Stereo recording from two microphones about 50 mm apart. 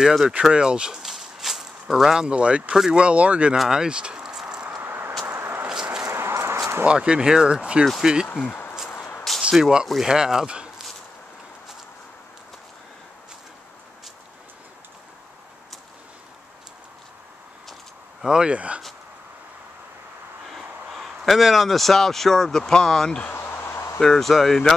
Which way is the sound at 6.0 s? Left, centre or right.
Right.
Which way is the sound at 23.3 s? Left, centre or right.
Left.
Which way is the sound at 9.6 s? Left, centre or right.
Centre.